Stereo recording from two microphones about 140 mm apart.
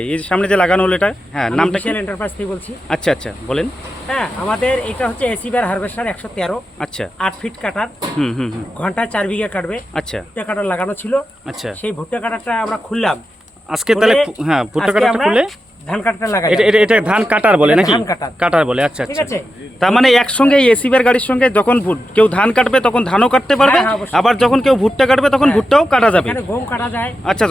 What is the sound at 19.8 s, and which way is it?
A man's voice, centre (ahead or behind).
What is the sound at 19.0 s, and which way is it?
A man's voice, 20° left (ahead or behind).